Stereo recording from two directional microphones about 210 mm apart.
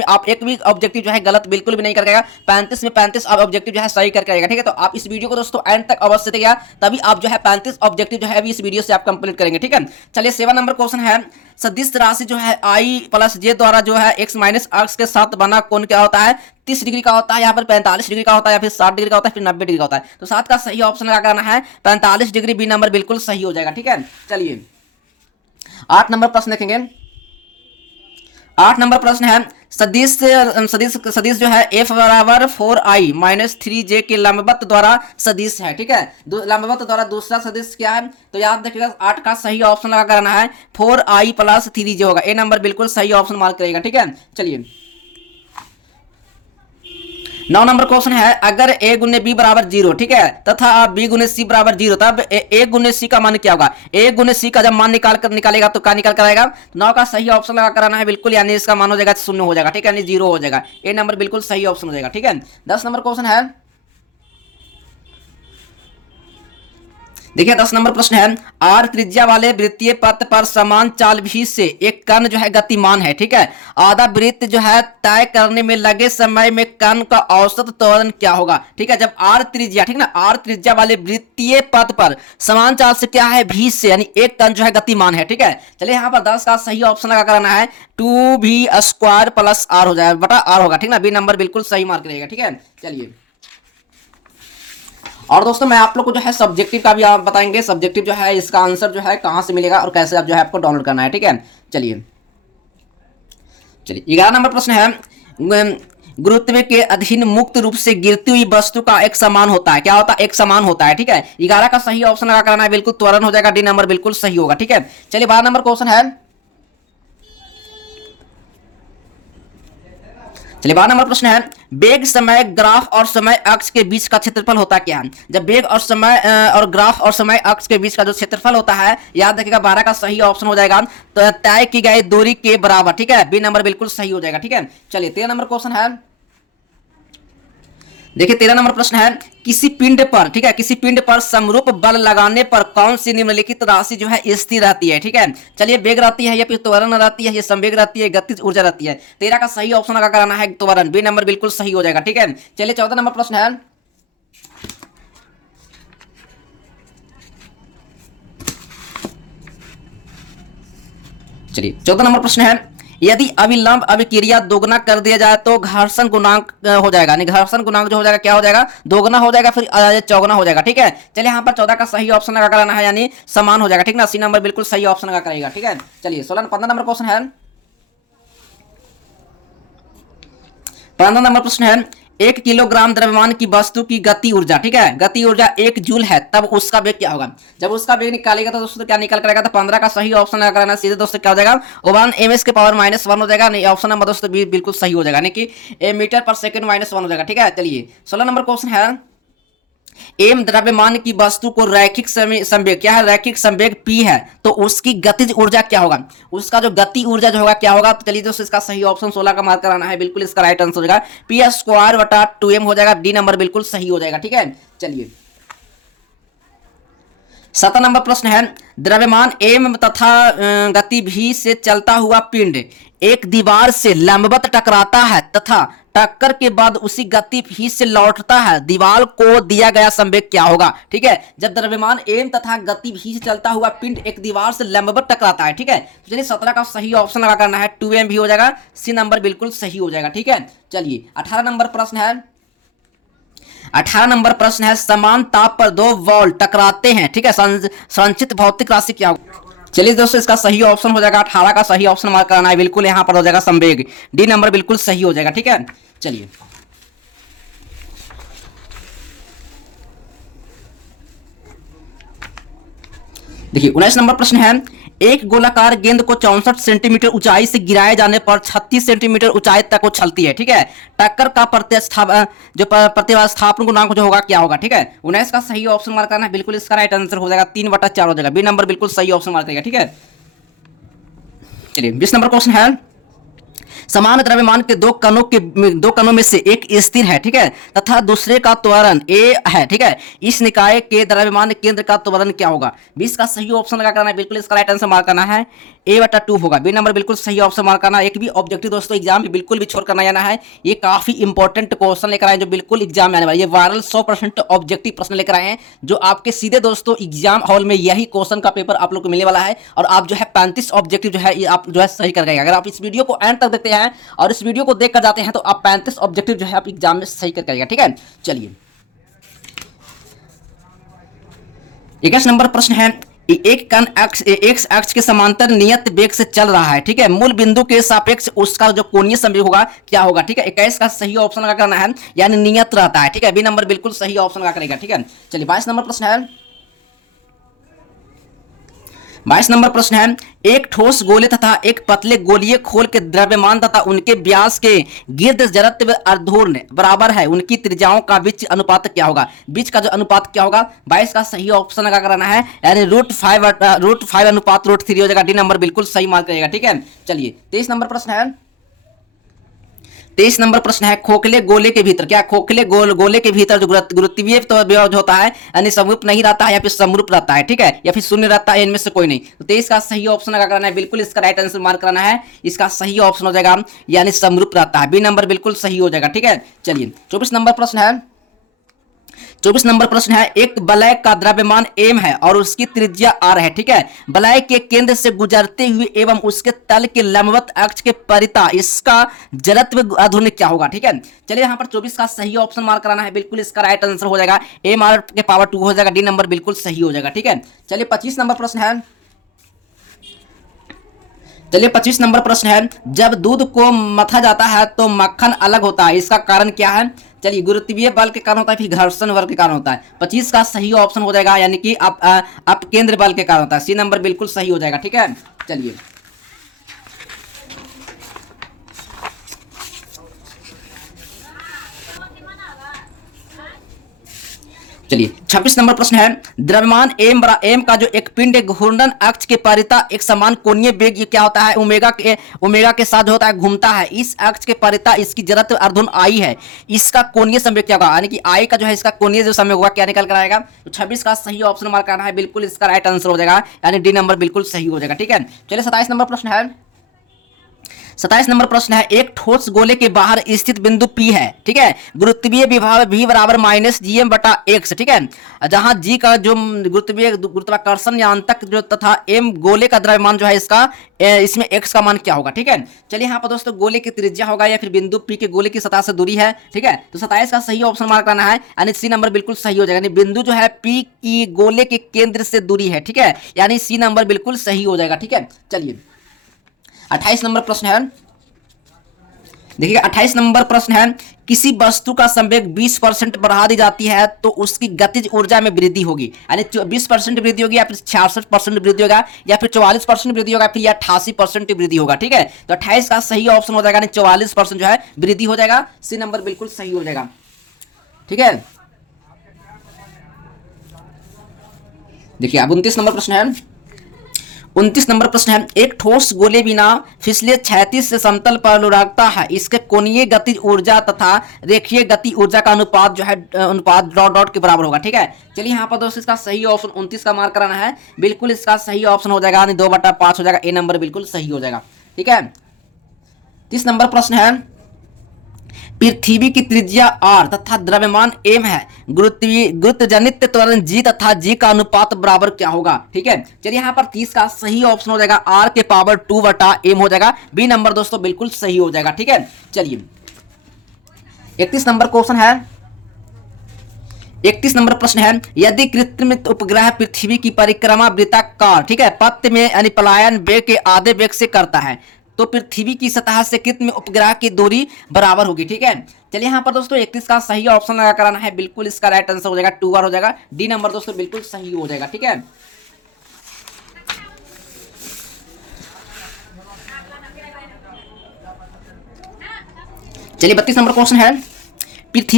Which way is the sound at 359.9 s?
40° left (ahead or behind).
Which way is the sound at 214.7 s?
15° left (ahead or behind).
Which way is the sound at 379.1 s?
45° left (ahead or behind).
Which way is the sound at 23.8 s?
15° left (ahead or behind).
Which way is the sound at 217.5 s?
30° left (ahead or behind).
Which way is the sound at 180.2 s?
25° left (ahead or behind).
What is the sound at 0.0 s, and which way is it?
Speech, 35° left (ahead or behind).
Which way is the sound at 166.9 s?
45° left (ahead or behind).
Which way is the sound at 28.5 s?
35° left (ahead or behind).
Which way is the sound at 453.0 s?
45° left (ahead or behind).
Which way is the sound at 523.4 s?
20° left (ahead or behind).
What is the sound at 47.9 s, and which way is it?
Speech, 40° left (ahead or behind).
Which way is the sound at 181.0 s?
50° left (ahead or behind).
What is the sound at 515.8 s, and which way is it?
Speech, 45° left (ahead or behind).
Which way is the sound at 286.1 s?
40° left (ahead or behind).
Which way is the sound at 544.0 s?
35° left (ahead or behind).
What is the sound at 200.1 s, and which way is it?
Speech, 40° left (ahead or behind).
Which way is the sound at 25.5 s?
25° left (ahead or behind).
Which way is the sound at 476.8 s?
20° left (ahead or behind).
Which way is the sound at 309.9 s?
30° left (ahead or behind).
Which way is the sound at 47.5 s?
35° left (ahead or behind).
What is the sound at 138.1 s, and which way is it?
Speech, 40° left (ahead or behind).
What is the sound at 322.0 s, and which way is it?
Speech, 25° left (ahead or behind).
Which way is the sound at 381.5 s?
35° left (ahead or behind).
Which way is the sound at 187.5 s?
20° left (ahead or behind).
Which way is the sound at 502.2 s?
25° left (ahead or behind).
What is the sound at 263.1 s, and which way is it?
Speech, 25° left (ahead or behind).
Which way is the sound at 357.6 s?
20° left (ahead or behind).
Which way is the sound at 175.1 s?
25° left (ahead or behind).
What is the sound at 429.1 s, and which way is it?
Speech, 40° left (ahead or behind).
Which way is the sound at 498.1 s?
15° left (ahead or behind).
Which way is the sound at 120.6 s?
30° left (ahead or behind).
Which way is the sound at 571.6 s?
40° left (ahead or behind).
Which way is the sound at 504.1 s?
35° left (ahead or behind).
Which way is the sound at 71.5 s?
40° left (ahead or behind).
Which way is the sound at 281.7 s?
30° left (ahead or behind).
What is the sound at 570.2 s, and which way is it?
Speech, 40° left (ahead or behind).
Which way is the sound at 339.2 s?
30° left (ahead or behind).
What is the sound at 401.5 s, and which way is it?
Speech, 30° left (ahead or behind).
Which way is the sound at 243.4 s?
30° left (ahead or behind).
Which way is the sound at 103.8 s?
30° left (ahead or behind).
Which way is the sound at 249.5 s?
20° left (ahead or behind).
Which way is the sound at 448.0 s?
50° left (ahead or behind).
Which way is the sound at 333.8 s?
40° left (ahead or behind).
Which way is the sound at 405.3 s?
30° left (ahead or behind).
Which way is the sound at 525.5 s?
35° left (ahead or behind).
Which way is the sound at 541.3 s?
15° left (ahead or behind).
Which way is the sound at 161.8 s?
40° left (ahead or behind).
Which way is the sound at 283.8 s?
50° left (ahead or behind).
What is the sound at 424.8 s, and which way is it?
Speech, 30° left (ahead or behind).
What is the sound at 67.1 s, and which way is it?
Speech, 35° left (ahead or behind).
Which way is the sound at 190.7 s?
45° left (ahead or behind).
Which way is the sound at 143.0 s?
50° left (ahead or behind).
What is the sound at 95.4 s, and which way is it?
Speech, 20° left (ahead or behind).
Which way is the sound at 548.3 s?
40° left (ahead or behind).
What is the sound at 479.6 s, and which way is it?
A woman's voice, 30° left (ahead or behind).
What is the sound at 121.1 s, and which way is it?
Speech, 50° left (ahead or behind).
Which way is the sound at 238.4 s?
45° left (ahead or behind).